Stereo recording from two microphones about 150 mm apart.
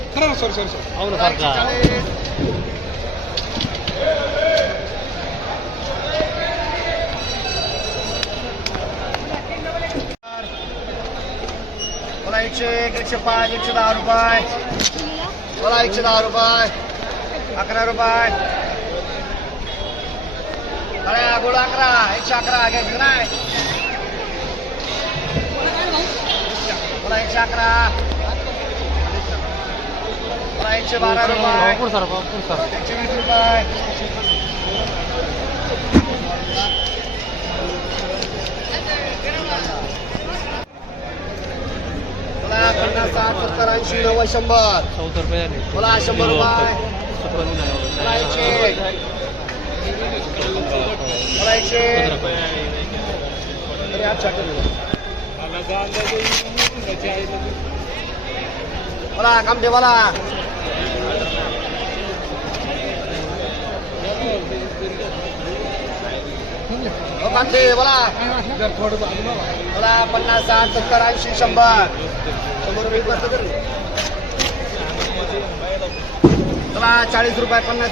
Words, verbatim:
sorry sorry sorry అవును పక్క बोला एकशे एक एकशे पाच एकशे दहा रुपये बोला एकशे दहा रुपये अकरा रुपये अरे गोड अकरा एकशे अकरा घ्यायचं नाही बोला एकशे अकरा बोला एकशे बारा रुपये एकशे वीस रुपये पन्नास साठ सत्तर ऐंशी नव्वद शंभर सत्तर रुपये बोला शंभर रुपये बोला एकशे बोला एकशे अरे आप चाकू बोला कम दे बोला दे बोला बोला पन्नास साठ सत्तर ऐंशी शंभर चला चाळीस रुपये पन्नास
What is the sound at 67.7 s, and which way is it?
Speech, 30° left (ahead or behind).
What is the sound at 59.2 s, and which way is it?
A man's voice, 30° left (ahead or behind).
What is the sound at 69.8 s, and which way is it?
Speech, 40° left (ahead or behind).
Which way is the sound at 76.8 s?
10° left (ahead or behind).